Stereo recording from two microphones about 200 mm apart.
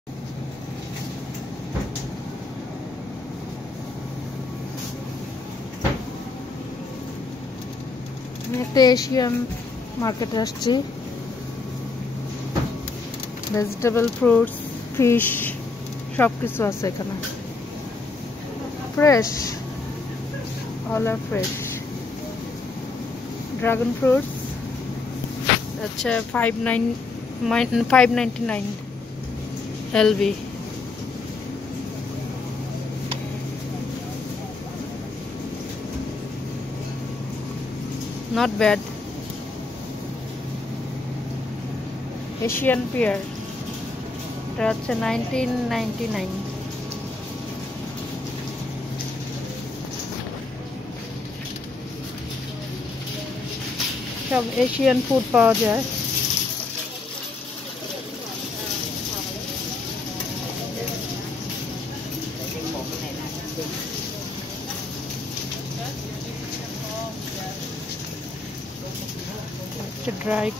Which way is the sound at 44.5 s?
5° left (ahead or behind).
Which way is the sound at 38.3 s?
Centre (ahead or behind).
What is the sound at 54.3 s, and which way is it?
Speech, 5° right (ahead or behind).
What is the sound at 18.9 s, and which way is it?
Speech, 15° left (ahead or behind).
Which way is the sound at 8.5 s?
20° left (ahead or behind).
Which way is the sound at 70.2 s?
10° right (ahead or behind).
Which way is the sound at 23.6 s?
10° left (ahead or behind).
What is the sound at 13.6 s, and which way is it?
Speech, 15° left (ahead or behind).